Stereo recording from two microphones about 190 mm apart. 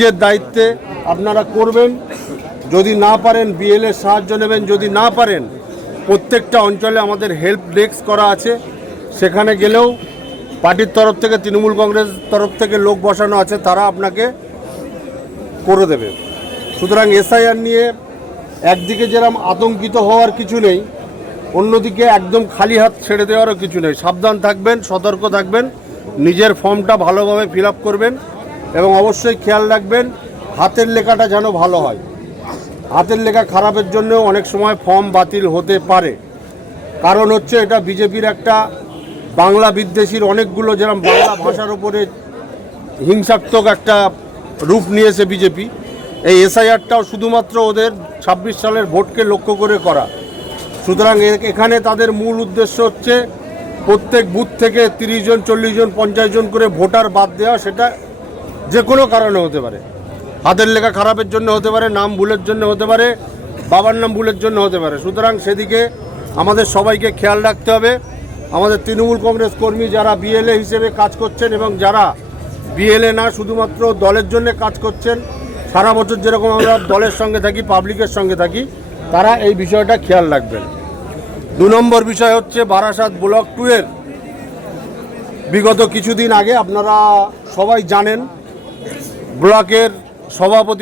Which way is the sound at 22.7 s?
10° right (ahead or behind).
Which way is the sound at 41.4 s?
15° right (ahead or behind).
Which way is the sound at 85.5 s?
10° right (ahead or behind).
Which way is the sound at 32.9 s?
15° right (ahead or behind).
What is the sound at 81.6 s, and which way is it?
A man's voice, centre (ahead or behind).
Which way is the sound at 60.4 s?
Centre (ahead or behind).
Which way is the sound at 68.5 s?
10° right (ahead or behind).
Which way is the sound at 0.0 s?
Centre (ahead or behind).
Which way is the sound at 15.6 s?
15° right (ahead or behind).